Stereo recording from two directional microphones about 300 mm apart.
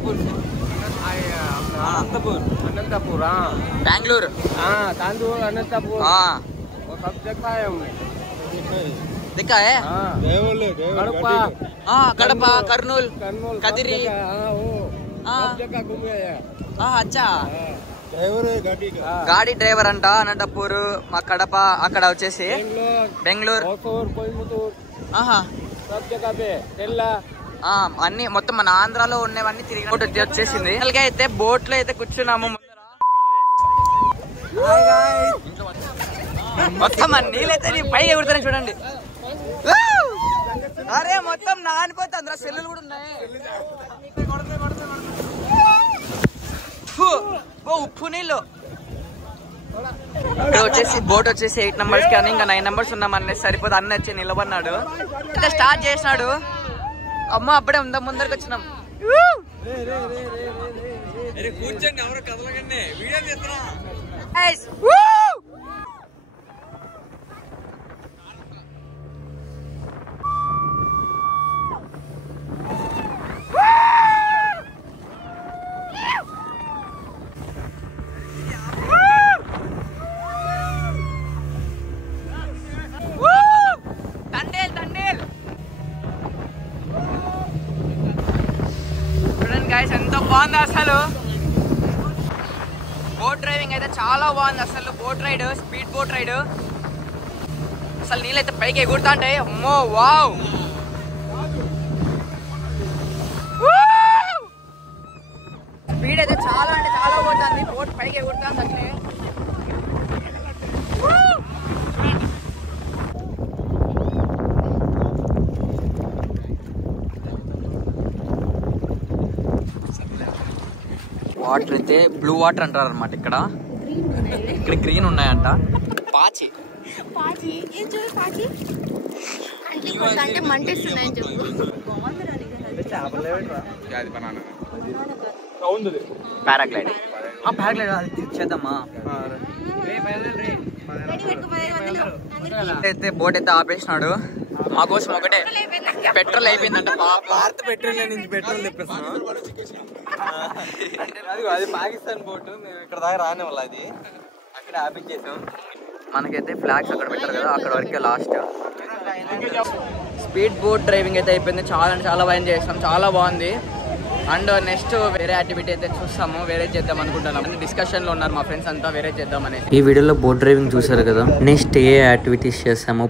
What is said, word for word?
अनंतपुर अनंतपुर हाँ बैंगलोर हाँ तांदूर अनंतपुर हाँ वो सब देखा है हमने देखा है हाँ कड़पा हाँ कड़पा कर्नूल कर्नूल कदिरी हाँ वो सब जगह घूमे हैं हाँ अच्छा गाड़ी ड्राइवर अंट अनंतपुर कड़प अక్కడ వచ్చేసి బెంగళూరు కోయంబత్తూర్ ఆహా सब जगह पे తెల్ల అన్ని మొత్తం మన ఆంధ్రాలో ఉన్నవన్నీ తిరిగి వచ్చేసింది. అలాగే అయితే బోట్ లో అయితే కూర్చున్నాము మొత్తం నీళ్ళైతే పైకి ఎగురుతాయి చూడండి. అరే మొత్తం నానిపోతుంది సెల్లులు కూడా ఉన్నాయి. ఉప్పు నీళ్ళు ఇక్కడ వచ్చేసి బోట్ వచ్చేసి ఎయిట్ నంబర్స్ కానీ ఇంకా నైన్ నంబర్స్ ఉన్నాం అన్నీ సరిపోదు. అన్న వచ్చి నిలబడినాడు అయితే స్టార్ట్ చేసినాడు. అమ్మ అప్పుడే ఉందా ముందరికి వచ్చినాం. ఎంతో బాగుంది అసలు బోట్ డ్రైవింగ్ అయితే చాలా బాగుంది. అసలు boat ride speed boat ride అసలు నీళ్ళైతే పైకి ఎగురుతా ఉంటాయి. అమ్మో వావ్ స్పీడ్ అయితే చాలా అంటే చాలా పోతుంది. బోట్ పైకి ఎగురుతుంది అట్లే. వాటర్ అయితే బ్లూ వాటర్ అంటారు అనమాట. ఇక్కడ ఇక్కడ గ్రీన్ ఉన్నాయంట. పాచి పాచి పారాగ్లైడింగ్ పారాగ్లైడింగ్ చేద్దామా అయితే బోట్ అయితే ఆపేసినాడు. మా కోసం ఒకటే పెట్రోల్ అయిపోయిందంట. భారత పెట్రోల్ నుంచి పెట్రోల్ తెప్పిస్తున్నాం. అది పాకిస్తాన్ బోటు ఇక్కడ దాకా రాని వల్ల అది అక్కడ ఆపించేసాం. మనకైతే ఫ్లాగ్స్ అక్కడ పెట్టారు కదా అక్కడ వరకే లాస్ట్. స్పీడ్ బోట్ డ్రైవింగ్ అయితే అయిపోయింది. చాలా అంటే చాలా బాగా ఎంజాయ్ చేస్తాం. చాలా బాగుంది. అండ్ నెక్స్ట్ వేరే యాక్టివిటీ అయితే చూస్తాము. వేరే చేద్దాం అనుకుంటున్నాం. డిస్కషన్ లో ఉన్నారు మా ఫ్రెండ్స్ అంతా వేరే చేద్దాం అనేసి. ఈ వీడియోలో బోట్ డ్రైవింగ్ చూసారు కదా. నెక్స్ట్ ఏ యాక్టివిటీస్ చేస్తాము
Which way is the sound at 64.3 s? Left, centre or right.
Centre.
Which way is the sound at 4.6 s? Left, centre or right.
Centre.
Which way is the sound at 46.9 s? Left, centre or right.
Centre.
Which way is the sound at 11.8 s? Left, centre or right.
Left.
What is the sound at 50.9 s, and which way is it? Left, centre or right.
A man's voice, centre.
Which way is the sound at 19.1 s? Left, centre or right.
Centre.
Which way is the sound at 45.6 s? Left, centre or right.
Left.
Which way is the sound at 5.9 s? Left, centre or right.
Centre.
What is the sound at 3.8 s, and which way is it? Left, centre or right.
Speech, centre.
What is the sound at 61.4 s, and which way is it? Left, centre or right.
Speech, left.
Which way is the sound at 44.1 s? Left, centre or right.
Centre.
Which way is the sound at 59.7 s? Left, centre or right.
Centre.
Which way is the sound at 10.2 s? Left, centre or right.
Right.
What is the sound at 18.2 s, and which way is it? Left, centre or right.
Speech, centre.